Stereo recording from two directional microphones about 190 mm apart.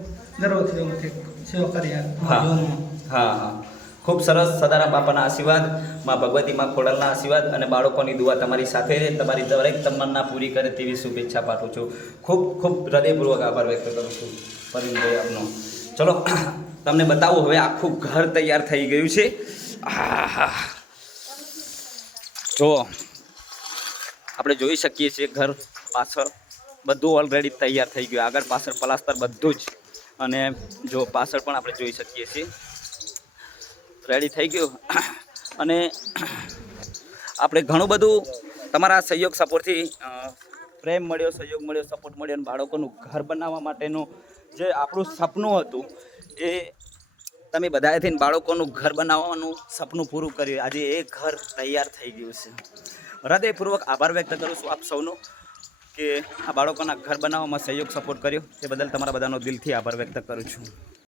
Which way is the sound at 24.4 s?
5° left (ahead or behind).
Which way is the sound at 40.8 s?
5° right (ahead or behind).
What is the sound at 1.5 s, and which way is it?
A man's voice, 10° right (ahead or behind).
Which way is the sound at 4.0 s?
10° left (ahead or behind).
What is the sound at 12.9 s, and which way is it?
A man's voice, 10° left (ahead or behind).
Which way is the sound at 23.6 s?
25° left (ahead or behind).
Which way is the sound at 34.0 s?
10° left (ahead or behind).